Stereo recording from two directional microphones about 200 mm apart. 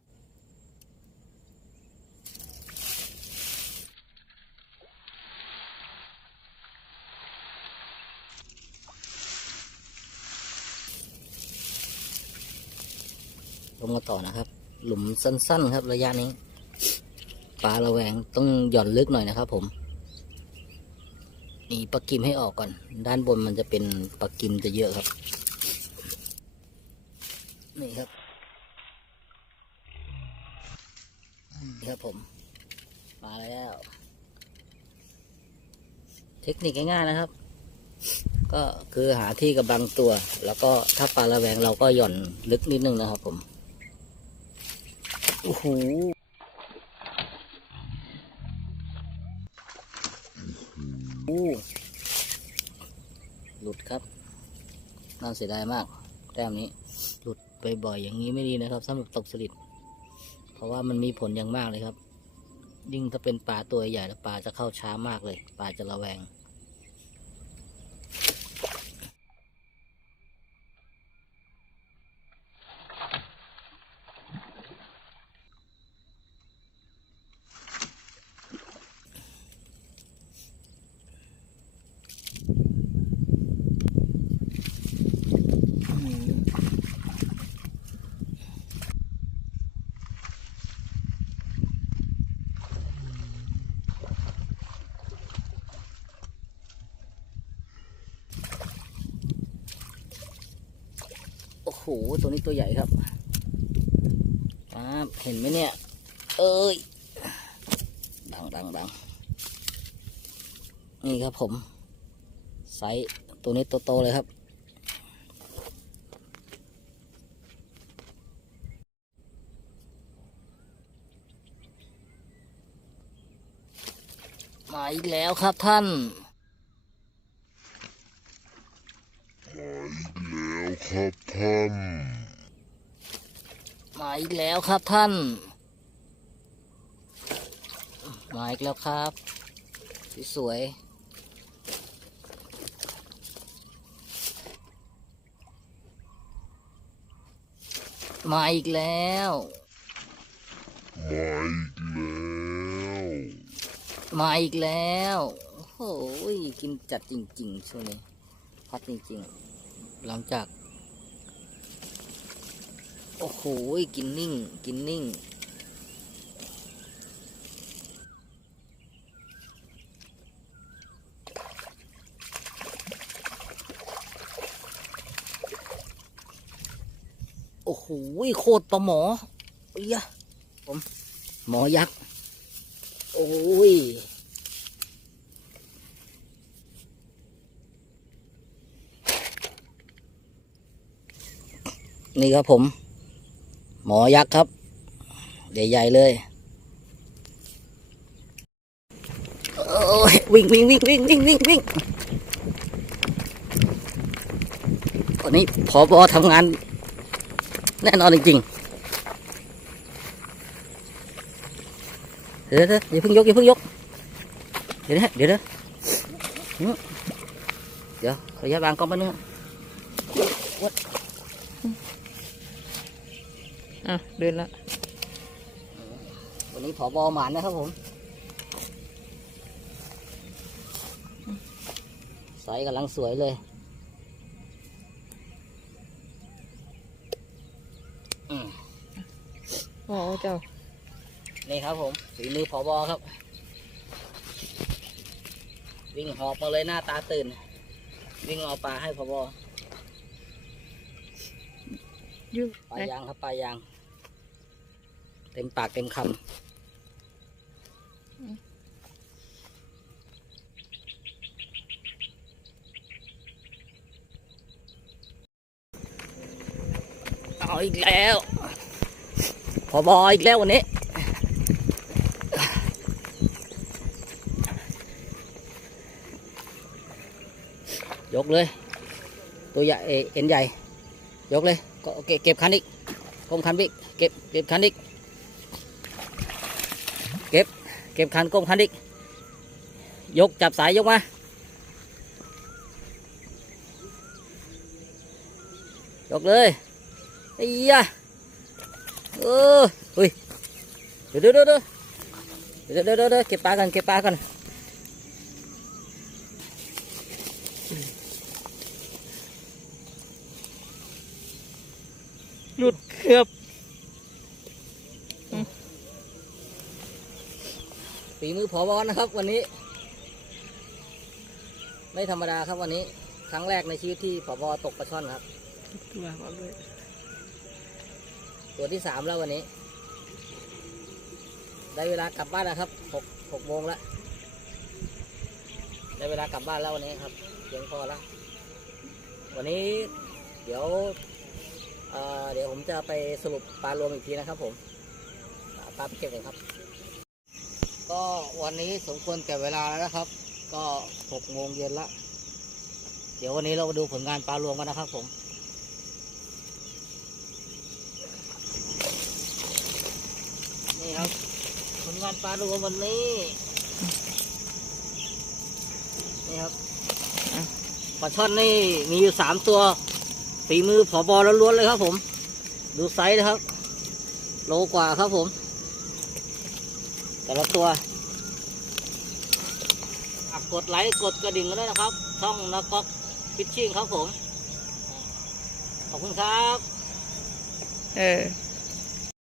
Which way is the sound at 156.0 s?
25° left (ahead or behind).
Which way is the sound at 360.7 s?
5° right (ahead or behind).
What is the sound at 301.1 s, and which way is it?
Speech, 10° right (ahead or behind).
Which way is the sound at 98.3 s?
15° right (ahead or behind).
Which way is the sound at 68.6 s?
Centre (ahead or behind).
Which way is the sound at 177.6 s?
5° right (ahead or behind).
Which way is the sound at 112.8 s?
25° left (ahead or behind).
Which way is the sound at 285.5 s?
10° left (ahead or behind).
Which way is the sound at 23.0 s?
50° left (ahead or behind).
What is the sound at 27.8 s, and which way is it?
Speech, 40° left (ahead or behind).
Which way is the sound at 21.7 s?
50° left (ahead or behind).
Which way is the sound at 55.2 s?
20° left (ahead or behind).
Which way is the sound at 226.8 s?
15° right (ahead or behind).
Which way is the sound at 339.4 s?
10° right (ahead or behind).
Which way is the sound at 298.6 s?
10° right (ahead or behind).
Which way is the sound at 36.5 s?
35° left (ahead or behind).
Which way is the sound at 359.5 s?
20° right (ahead or behind).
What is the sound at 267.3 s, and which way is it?
Speech, 10° right (ahead or behind).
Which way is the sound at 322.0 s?
20° right (ahead or behind).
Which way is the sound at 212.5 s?
10° right (ahead or behind).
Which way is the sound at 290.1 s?
5° right (ahead or behind).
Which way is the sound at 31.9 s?
45° left (ahead or behind).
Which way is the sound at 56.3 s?
20° left (ahead or behind).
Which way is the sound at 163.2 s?
Centre (ahead or behind).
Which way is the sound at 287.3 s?
10° right (ahead or behind).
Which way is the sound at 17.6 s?
50° left (ahead or behind).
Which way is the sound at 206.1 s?
20° right (ahead or behind).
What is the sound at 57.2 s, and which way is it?
Speech, 45° left (ahead or behind).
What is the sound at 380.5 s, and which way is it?
Speech, 10° right (ahead or behind).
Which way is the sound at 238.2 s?
15° right (ahead or behind).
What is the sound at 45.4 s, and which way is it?
Speech, 30° left (ahead or behind).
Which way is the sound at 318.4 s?
20° right (ahead or behind).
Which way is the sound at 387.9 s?
Centre (ahead or behind).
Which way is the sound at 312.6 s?
Centre (ahead or behind).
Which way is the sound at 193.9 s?
Centre (ahead or behind).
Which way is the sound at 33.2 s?
30° left (ahead or behind).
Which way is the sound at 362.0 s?
5° right (ahead or behind).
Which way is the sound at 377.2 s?
10° right (ahead or behind).